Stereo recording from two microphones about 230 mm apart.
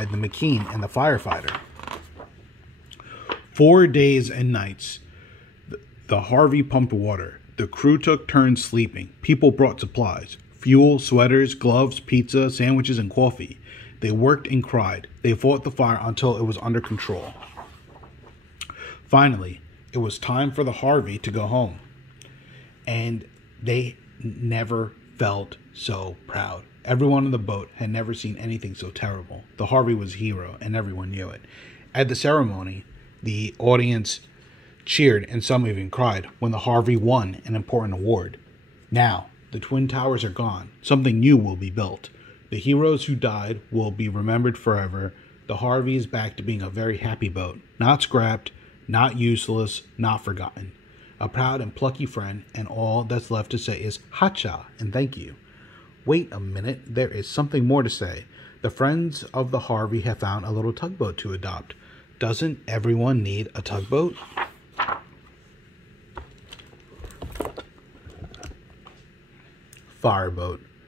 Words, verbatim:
the McKean and the firefighter. Four days and nights, the Harvey pumped water. The crew took turns sleeping. People brought supplies, fuel, sweaters, gloves, pizza, sandwiches, and coffee. They worked and cried. They fought the fire until it was under control. Finally, it was time for the Harvey to go home. And they never felt so proud. Everyone on the boat had never seen anything so terrible. The Harvey was a hero, and everyone knew it. At the ceremony, the audience cheered, and some even cried when the Harvey won an important award. Now, the Twin Towers are gone. Something new will be built. The heroes who died will be remembered forever. The Harvey is back to being a very happy boat. Not scrapped, not useless, not forgotten. A proud and plucky friend, and all that's left to say is Hacha and thank you. Wait a minute, there is something more to say. The friends of the Harvey have found a little tugboat to adopt. Doesn't everyone need a tugboat? Fireboat.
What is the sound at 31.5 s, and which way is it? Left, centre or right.
Speech, centre.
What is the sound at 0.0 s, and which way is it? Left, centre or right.
Speech, centre.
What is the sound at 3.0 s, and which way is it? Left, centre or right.
Speech, left.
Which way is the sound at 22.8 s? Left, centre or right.
Left.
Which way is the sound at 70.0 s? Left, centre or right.
Centre.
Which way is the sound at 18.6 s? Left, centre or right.
Left.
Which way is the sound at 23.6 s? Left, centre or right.
Left.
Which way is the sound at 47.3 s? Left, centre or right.
Left.